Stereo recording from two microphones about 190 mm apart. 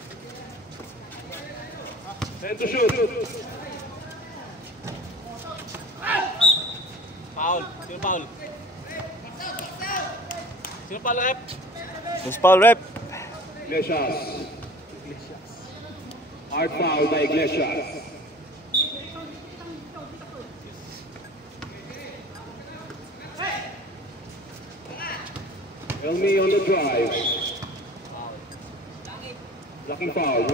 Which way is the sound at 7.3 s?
45° left (ahead or behind).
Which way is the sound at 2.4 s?
50° left (ahead or behind).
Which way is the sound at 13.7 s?
55° left (ahead or behind).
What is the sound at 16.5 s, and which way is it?
A man's voice, 60° left (ahead or behind).